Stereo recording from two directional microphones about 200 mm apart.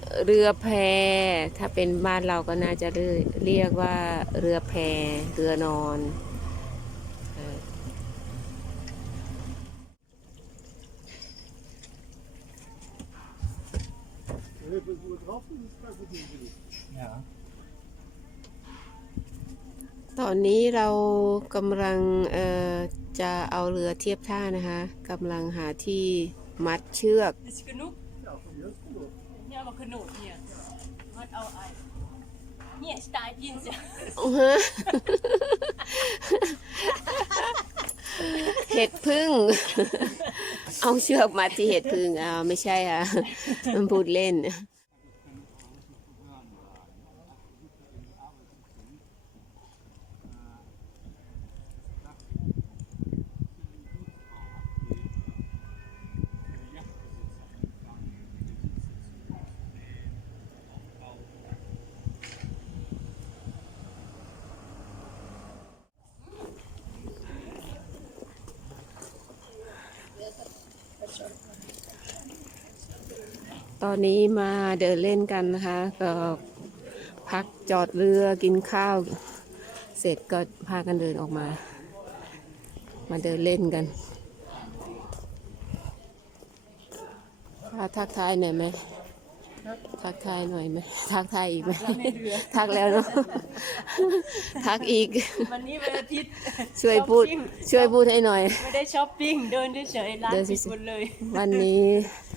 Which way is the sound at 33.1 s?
Centre (ahead or behind).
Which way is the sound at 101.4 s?
15° right (ahead or behind).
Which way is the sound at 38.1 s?
Centre (ahead or behind).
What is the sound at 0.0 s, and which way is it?
Speech, centre (ahead or behind).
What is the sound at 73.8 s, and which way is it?
A woman's voice, 10° right (ahead or behind).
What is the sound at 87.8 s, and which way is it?
A woman's voice, 20° right (ahead or behind).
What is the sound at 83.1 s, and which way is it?
A woman's voice, 15° right (ahead or behind).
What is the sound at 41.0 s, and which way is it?
Speech, 5° right (ahead or behind).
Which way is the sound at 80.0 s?
15° right (ahead or behind).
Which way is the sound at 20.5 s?
Centre (ahead or behind).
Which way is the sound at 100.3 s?
15° right (ahead or behind).